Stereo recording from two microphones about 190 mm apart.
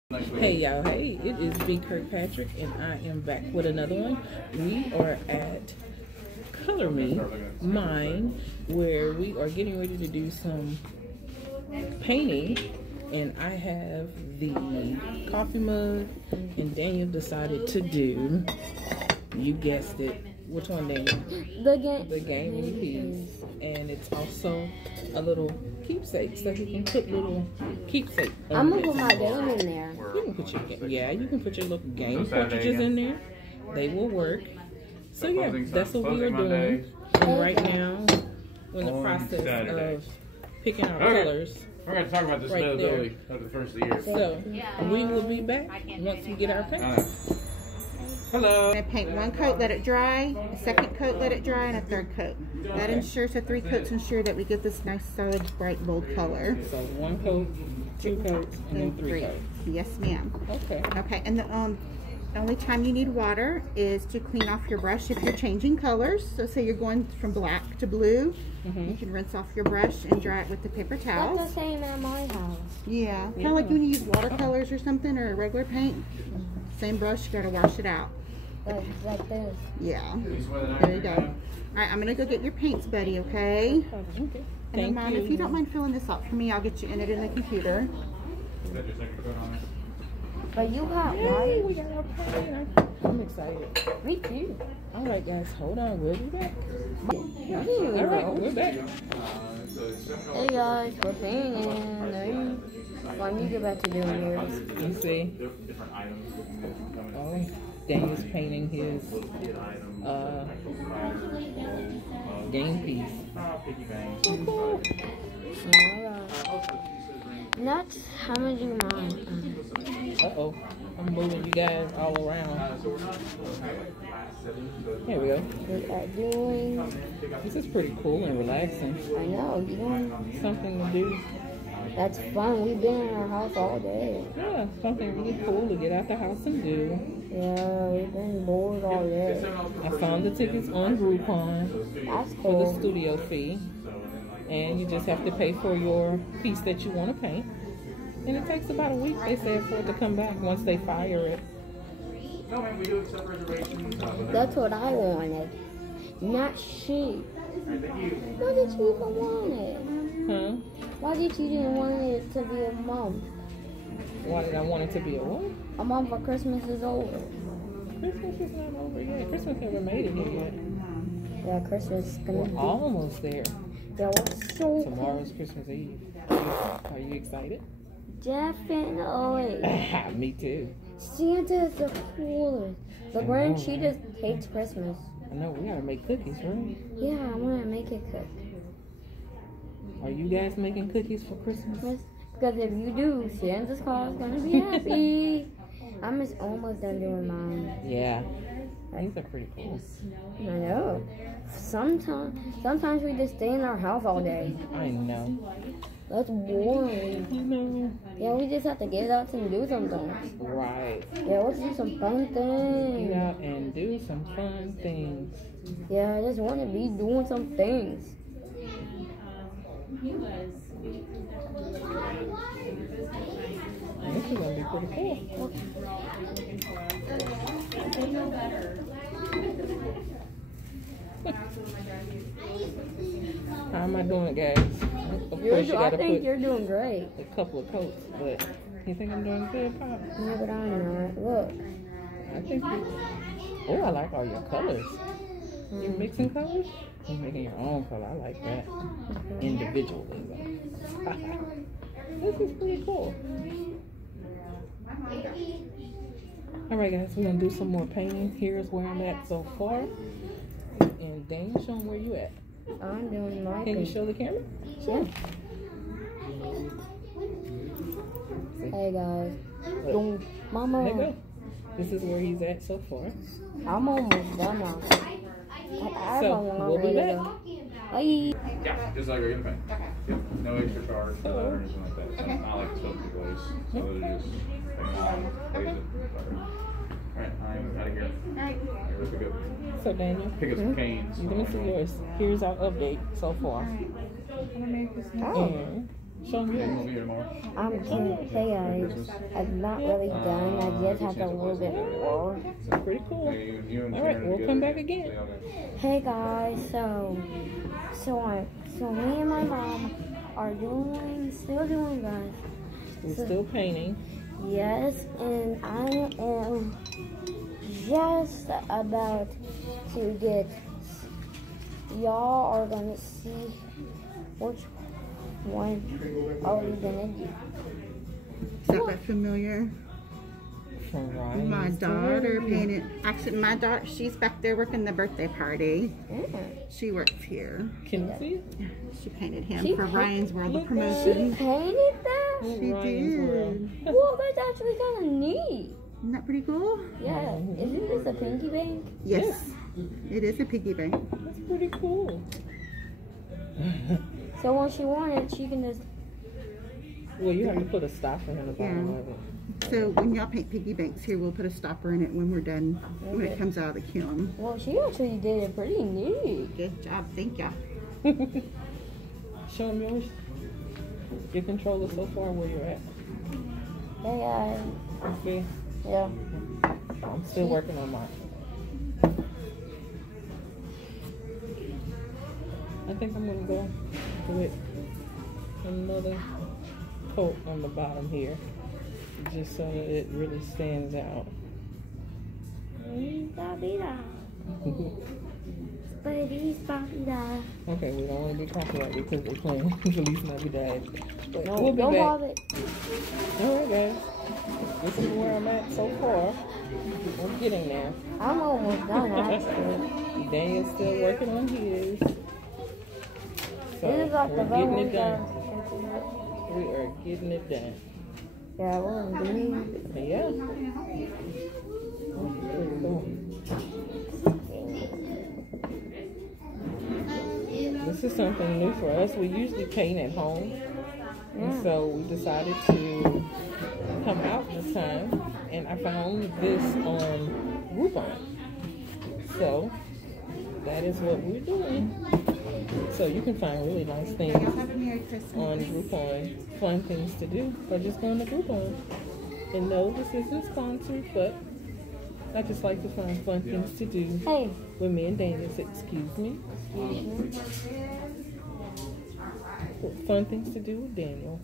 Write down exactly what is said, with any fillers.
Hey y'all, hey, it is Big Kirkpatrick and I am back with another one. We are at Color Me Mine, where we are getting ready to do some painting, and I have the coffee mug, and Daniel decided to do, you guessed it, which one, Daniel? The game. The game mini piece. And it's also a little keepsake, so you can put little keepsake. I'm gonna put my game in there. You can put your game. Yeah, you can put your little game cartridges in there. They will work. So yeah, that's what we are doing. And right now, we're in the process of picking our colors. We're going to talk about this right availability of the first of the year. So we will be back once we get our paint. Hello. I'm going to paint one coat, let it dry, a second coat, let it dry, and a third coat. That ensures, the three coats ensure that we get this nice, solid, bright, bold color. So one coat, two coats, and then three, three. coats. Yes, ma'am. Okay. Okay, and the um, only time you need water is to clean off your brush if you're changing colors. So say you're going from black to blue, mm-hmm. you can rinse off your brush and dry it with the paper towels. That's the same at my house. Yeah, kind of yeah. like when you use watercolors or something, or a regular paint. Same brush, you gotta wash it out. Like, like this. Yeah. There you go. Alright, I'm gonna go get your paints, buddy, okay? Okay. And then, Mom, if you don't mind filling this out for me, I'll get you in it in the computer. But you got Yay, we got our paint. I'm excited. Me too. Alright, guys, hold on. We'll be back. Alright, we're back. Hey, guys, we're painting. Let me get back to doing yours. You see? Oh, Daniel's painting his uh, game piece. Cool. That's how much you want. Uh oh, I'm moving you guys all around. Here we go. We're doing. This is pretty cool and relaxing. I know, you doing something to do. That's fun. We've been in our house all day. Yeah, something really cool to get out the house and do. Yeah, we've been bored all day. I found the tickets on Groupon. That's cool. For the studio fee. And you just have to pay for your piece that you want to paint. And it takes about a week, they said, for it to come back once they fire it. That's what I wanted. Not she. What did you even want it? Huh? Why did you didn't want it to be a month? Why did I want it to be a what? A month for Christmas is over. Christmas is not over yet. Christmas never made it here yet. Yeah, Christmas is gonna We're be almost there. Yeah, we're so Tomorrow's Christmas Eve. Are you excited? Definitely. Me too. Santa is the coolest. The Grinch, she just hates Christmas. I know, we gotta make cookies, right? Yeah, I'm gonna make it cook. Are you guys making cookies for Christmas? Because if you do, Santa's Claus is gonna be happy. I'm just almost done doing mine. Yeah, these are pretty cool. I know. Sometimes, sometimes we just stay in our house all day. I know. That's boring. I know. Yeah, we just have to get out and do something. Right. Yeah, let's do some fun things. Get out and do some fun things. Yeah, I just want to be doing some things. This is gonna be pretty cool. How am I doing, guys? Of you're course, you gotta I think put you're doing great. A couple of coats, but you think I'm doing good, Pop? No, but I'm not. Look. I think oh, I like all your colors. Mm. You're mixing colors? You're making your own color. I like that. Mm-hmm. Individualism. This is pretty cool. Alright guys, we're going to do some more painting. Here's where I'm at so far. And Dane, show them where you at. I'm doing my Can you show the camera? Sure. Yeah. Hey guys. Look, Mama. There you go. This is where he's at so far. I'm almost done now. I, I so, we'll be back. Bye. Yeah, just like regular paint. Okay. Yeah, no extra charge for that or anything like that. So okay. Not like silky glaze. So they're just paint on, glaze it. Alright, I'm out of here. Alright. Here we go. So Daniel, pick up some canes. You're gonna see yours. Here's our update so far. Oh. And show me yours. We'll be here tomorrow. I'm um, hey guys, I've not really done. I just have a little bit more. That's pretty cool. Alright, we'll come back again. Hey guys, so so I so me and my mom are doing still doing guys. We're so, still painting. Yes, and I am just about to get. Y'all are gonna see which one are we gonna do. Is that what? Familiar? Right. My daughter painted. Actually, my daughter, she's back there working the birthday party. Mm. She works here. Can you see? She painted him she for Ryan's World of Promotion. She painted that? She Ryan's did. World. Well, that's actually kind of neat. Isn't that pretty cool? Yeah. Isn't this a piggy bank? Yes. yes. It is a piggy bank. That's pretty cool. So when she wanted, she can just... Well, you have to put a stopper in the bottom yeah. of it. So when y'all paint piggy banks here, we'll put a stopper in it when we're done, okay. when it comes out of the kiln. Well, she actually did it pretty neat. Good job. Thank ya. Show them yours. Your controller so far where you're at. Hey, I... Okay. Yeah. I'm still she, working on mine. I think I'm going to go with another coat on the bottom here. Just so that it really stands out. Okay, we don't want to be copyrighted because they're playing Feliz Navidad. But no, we'll be don't back. Alright guys, this is where I'm at so far. I'm getting there. I'm almost done actually. Daniel's still working on his. So this is like we're the getting it done. We are getting it done. Yeah, we're doing it. Yeah. That's pretty cool. This is something new for us. We usually paint at home. Yeah. And so we decided to come out this time. And I found this on Groupon. So that is what we're doing. So you can find really nice things on Groupon, fun things to do, or just go on the Groupon. And no, this isn't sponsored, but I just like to find fun things to do hey. with me and Daniel. Excuse me. Excuse me. Fun things to do with Daniel.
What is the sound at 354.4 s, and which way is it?
A woman's voice, 15° right (ahead or behind).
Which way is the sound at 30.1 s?
25° left (ahead or behind).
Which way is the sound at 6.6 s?
30° left (ahead or behind).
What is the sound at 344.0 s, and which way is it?
Speech, 15° right (ahead or behind).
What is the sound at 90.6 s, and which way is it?
Speech, 15° right (ahead or behind).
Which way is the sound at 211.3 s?
20° right (ahead or behind).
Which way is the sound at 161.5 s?
20° right (ahead or behind).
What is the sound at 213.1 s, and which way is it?
Speech, 35° left (ahead or behind).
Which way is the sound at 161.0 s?
20° right (ahead or behind).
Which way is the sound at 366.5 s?
50° right (ahead or behind).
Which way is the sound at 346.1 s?
60° right (ahead or behind).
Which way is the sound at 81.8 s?
45° right (ahead or behind).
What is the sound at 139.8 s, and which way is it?
A woman's voice, 35° left (ahead or behind).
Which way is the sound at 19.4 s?
25° left (ahead or behind).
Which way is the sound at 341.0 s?
15° right (ahead or behind).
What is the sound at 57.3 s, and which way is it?
Speech, 35° left (ahead or behind).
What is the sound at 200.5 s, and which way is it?
A woman's voice, 15° right (ahead or behind).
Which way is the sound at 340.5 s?
35° left (ahead or behind).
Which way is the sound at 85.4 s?
35° right (ahead or behind).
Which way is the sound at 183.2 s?
20° right (ahead or behind).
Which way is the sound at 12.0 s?
25° left (ahead or behind).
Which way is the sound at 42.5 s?
25° left (ahead or behind).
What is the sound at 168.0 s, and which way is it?
Speech, 30° left (ahead or behind).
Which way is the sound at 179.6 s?
30° left (ahead or behind).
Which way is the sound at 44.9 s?
25° left (ahead or behind).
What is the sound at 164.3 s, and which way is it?
Speech, 30° left (ahead or behind).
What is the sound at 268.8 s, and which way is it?
Dishes, 20° right (ahead or behind).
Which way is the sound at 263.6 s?
30° left (ahead or behind).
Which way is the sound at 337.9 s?
35° left (ahead or behind).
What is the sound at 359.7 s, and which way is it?
Speech, 60° right (ahead or behind).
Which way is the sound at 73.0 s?
40° right (ahead or behind).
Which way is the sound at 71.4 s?
20° right (ahead or behind).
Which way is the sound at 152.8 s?
30° right (ahead or behind).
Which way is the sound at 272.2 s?
35° left (ahead or behind).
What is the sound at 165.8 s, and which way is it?
A woman's voice, 20° right (ahead or behind).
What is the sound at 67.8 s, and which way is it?
A woman's voice, 50° right (ahead or behind).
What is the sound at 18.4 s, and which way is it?
Dishes, 40° right (ahead or behind).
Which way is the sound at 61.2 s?
45° right (ahead or behind).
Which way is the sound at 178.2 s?
15° right (ahead or behind).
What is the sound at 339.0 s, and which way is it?
A woman's voice, 45° right (ahead or behind).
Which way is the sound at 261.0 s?
25° left (ahead or behind).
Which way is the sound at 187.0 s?
15° right (ahead or behind).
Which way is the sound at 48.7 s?
50° right (ahead or behind).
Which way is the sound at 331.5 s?
55° right (ahead or behind).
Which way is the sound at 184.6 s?
20° right (ahead or behind).